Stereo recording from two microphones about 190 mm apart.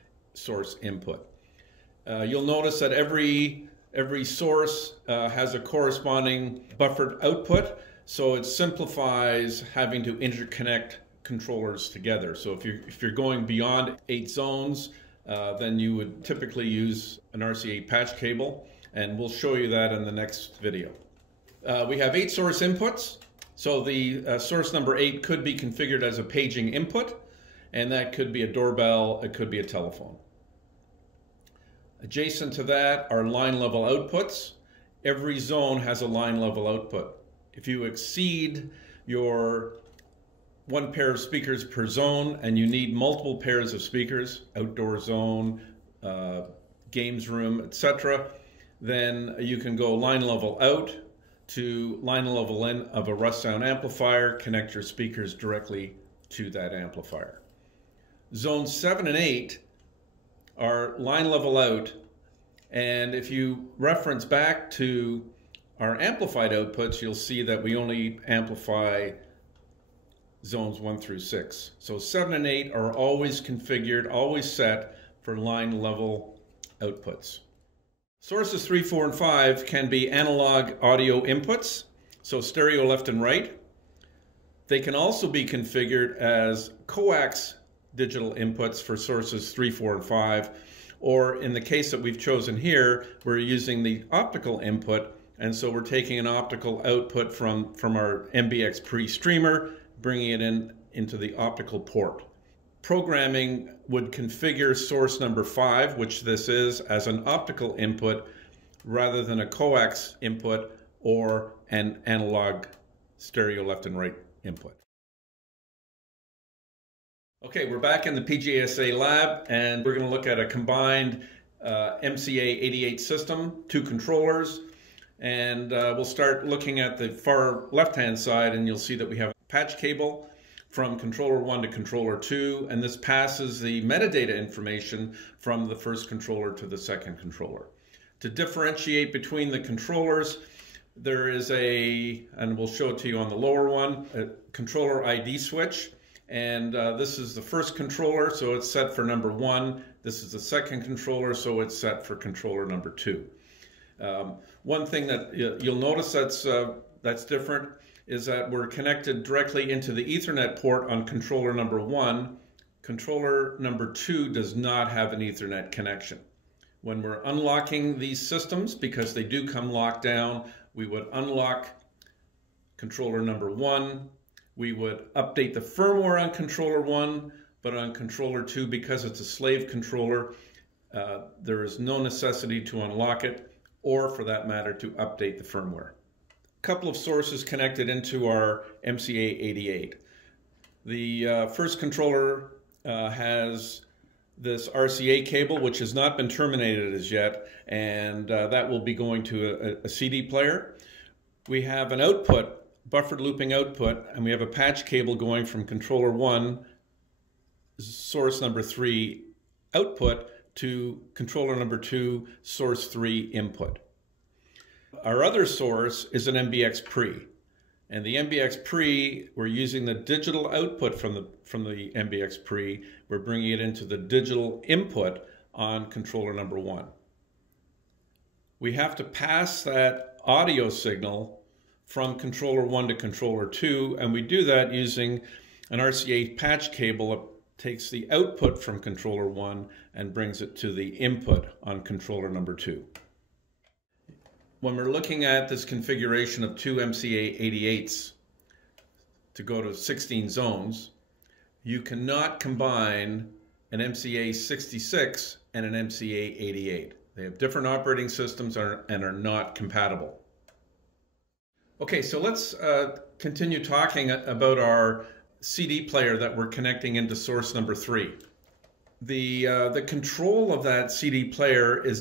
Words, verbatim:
source input. Uh, you'll notice that every, every source uh, has a corresponding buffered output, so it simplifies having to interconnect controllers together. So if you're, if you're going beyond eight zones, uh, then you would typically use an R C A patch cable, and we'll show you that in the next video. Uh, we have eight source inputs. So the uh, source number eight could be configured as a paging input, and that could be a doorbell, it could be a telephone. Adjacent to that are line level outputs. Every zone has a line level output. If you exceed your one pair of speakers per zone and you need multiple pairs of speakers, outdoor zone, uh, games room, et cetera, then you can go line level out to line level in of a Rust Sound amplifier, connect your speakers directly to that amplifier. Zones seven and eight are line level out, and if you reference back to our amplified outputs, you'll see that we only amplify zones one through six. So seven and eight are always configured, always set for line level outputs. Sources three, four, and five can be analog audio inputs, so stereo left and right. They can also be configured as coax digital inputs for sources three, four, and five, or in the case that we've chosen here, we're using the optical input, and so we're taking an optical output from, from our M B X pre-streamer, bringing it in into the optical port. Programming would configure source number five, which this is, as an optical input rather than a coax input or an analog stereo left and right input. Okay, we're back in the P G A S A lab, and we're going to look at a combined uh, M C A eighty-eight system, two controllers, and uh, we'll start looking at the far left-hand side, and you'll see that we have a patch cable from controller one to controller two, and this passes the metadata information from the first controller to the second controller. To differentiate between the controllers, there is a, and we'll show it to you on the lower one, a controller I D switch. And uh, this is the first controller, so it's set for number one. This is the second controller, so it's set for controller number two. Um, one thing that you'll notice that's, uh, that's different is that we're connected directly into the Ethernet port on controller number one. Controller number two does not have an Ethernet connection. When we're unlocking these systems, because they do come locked down, we would unlock controller number one. We would update the firmware on controller one, but on controller two, because it's a slave controller, uh, there is no necessity to unlock it, or for that matter, to update the firmware. A couple of sources connected into our M C A eighty-eight. The uh, first controller uh, has this R C A cable, which has not been terminated as yet, and uh, that will be going to a, a C D player. We have an output, buffered looping output, and we have a patch cable going from controller one, source number three output, to controller number two, source three input. Our other source is an M B X pre, and the M B X pre, we're using the digital output from the, from the M B X pre, we're bringing it into the digital input on controller number one. We have to pass that audio signal from controller one to controller two, and we do that using an R C A patch cable that takes the output from controller one and brings it to the input on controller number two. When we're looking at this configuration of two M C A eighty-eights to go to sixteen zones, you cannot combine an M C A sixty-six and an M C A eighty-eight. They have different operating systems and are not compatible. Okay, so let's uh, continue talking about our C D player that we're connecting into source number three. The, uh, the control of that C D player is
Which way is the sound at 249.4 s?
55° right (ahead or behind).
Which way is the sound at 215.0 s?
45° right (ahead or behind).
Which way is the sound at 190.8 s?
50° right (ahead or behind).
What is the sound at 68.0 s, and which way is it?
Speech, 50° right (ahead or behind).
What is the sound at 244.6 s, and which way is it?
Speech, 50° right (ahead or behind).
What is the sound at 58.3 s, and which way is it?
A man's voice, 50° right (ahead or behind).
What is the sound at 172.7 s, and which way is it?
Speech, 55° right (ahead or behind).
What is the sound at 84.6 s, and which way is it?
Speech, 50° right (ahead or behind).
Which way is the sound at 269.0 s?
55° right (ahead or behind).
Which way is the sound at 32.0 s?
45° right (ahead or behind).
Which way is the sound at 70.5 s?
50° right (ahead or behind).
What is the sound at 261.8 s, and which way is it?
A man's voice, 55° right (ahead or behind).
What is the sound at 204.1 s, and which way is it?
Speech, 45° right (ahead or behind).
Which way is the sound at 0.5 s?
50° right (ahead or behind).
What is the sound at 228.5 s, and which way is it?
Speech, 50° right (ahead or behind).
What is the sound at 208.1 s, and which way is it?
Speech, 45° right (ahead or behind).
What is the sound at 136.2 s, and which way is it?
Speech, 55° right (ahead or behind).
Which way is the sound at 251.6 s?
55° right (ahead or behind).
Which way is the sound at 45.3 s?
50° right (ahead or behind).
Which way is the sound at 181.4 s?
60° right (ahead or behind).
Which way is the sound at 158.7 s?
55° right (ahead or behind).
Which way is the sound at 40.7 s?
50° right (ahead or behind).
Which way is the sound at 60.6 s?
55° right (ahead or behind).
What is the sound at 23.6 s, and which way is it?
Speech, 50° right (ahead or behind).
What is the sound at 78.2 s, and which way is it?
Speech, 50° right (ahead or behind).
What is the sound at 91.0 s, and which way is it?
A man's voice, 55° right (ahead or behind).